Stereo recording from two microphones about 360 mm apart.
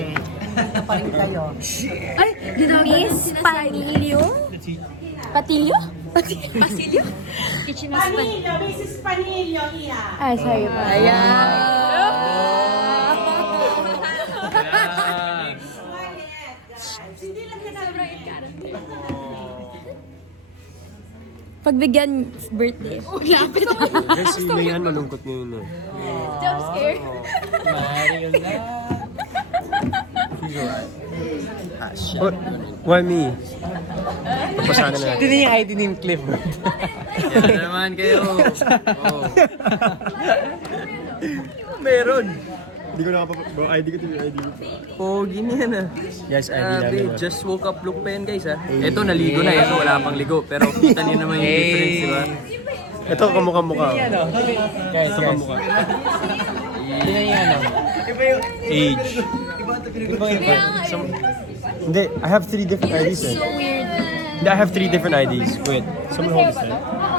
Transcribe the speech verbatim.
Dito pa rin kayo. Ay, Miss Panilio? Patilio? Pasilio? Kitchen Panilio, Missus Panilio, iya. Ay, sorry pa. Ayan. Hindi lang kinabrait ka. Pagbigyan birthday. Oh, lapit ako. Kasi ngayon malungkot ngayon eh. Jump scare. Mario na. What? Why me? Papasana na. Hindi niya I D name Clifford. Yan naman kayo. Oh. Meron. Hindi ko nakapapag... I D ko ito yung I D ko. Pogi niya na. Yes, I D namin. Uh, just woke up look pa yan guys ha. Hey. Ito naligo na. Ito wala pang ligo. Pero kita niyo naman yung hey. difference diba? Ito kamukha-mukha. Guys, ito kamukha. Tingnan niya ano. Iba yung age. Iba iba. Hindi, I have three different I Ds eh. So weird. Hindi, I have three different I Ds. Wait, someone hold this hand.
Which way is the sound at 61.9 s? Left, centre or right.
Centre.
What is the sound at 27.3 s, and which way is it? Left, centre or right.
A man's voice, right.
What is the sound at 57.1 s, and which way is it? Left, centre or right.
Speech, centre.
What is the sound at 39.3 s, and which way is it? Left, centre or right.
A man's voice, right.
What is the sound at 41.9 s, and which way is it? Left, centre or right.
Speech, centre.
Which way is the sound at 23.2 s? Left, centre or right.
Centre.